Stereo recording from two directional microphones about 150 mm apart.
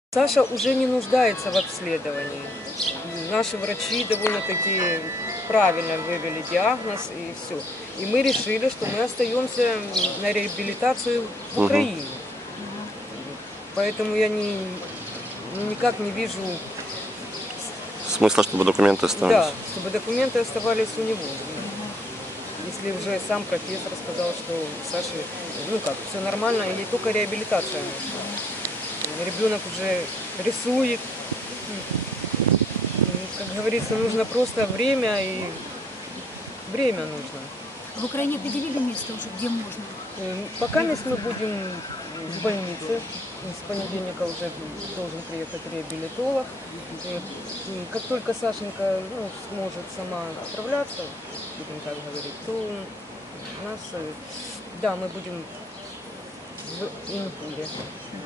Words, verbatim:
Саша уже не нуждается в обследовании. Наши врачи довольно-таки правильно вывели диагноз и все. И мы решили, что мы остаемся на реабилитацию в Украине. Поэтому я не, никак не вижу смысла, чтобы документы оставались. Да, чтобы документы оставались у него. Если уже сам профессор сказал, что Саше, ну как, все нормально, или только реабилитация. Ребенок уже рисует. Как говорится, нужно просто время, и время нужно. В Украине определили место уже, где можно? Пока мы будем в больнице. С понедельника уже должен приехать реабилитолог. Как только Сашенька ну, сможет сама отправляться, будем так говорить, то у нас, да, мы будем в Ингуле.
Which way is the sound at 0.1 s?
Centre (ahead or behind).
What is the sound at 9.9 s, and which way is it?
Speech, 5° right (ahead or behind).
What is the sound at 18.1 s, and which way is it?
Speech, 5° right (ahead or behind).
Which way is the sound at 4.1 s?
15° left (ahead or behind).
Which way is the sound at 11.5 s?
10° right (ahead or behind).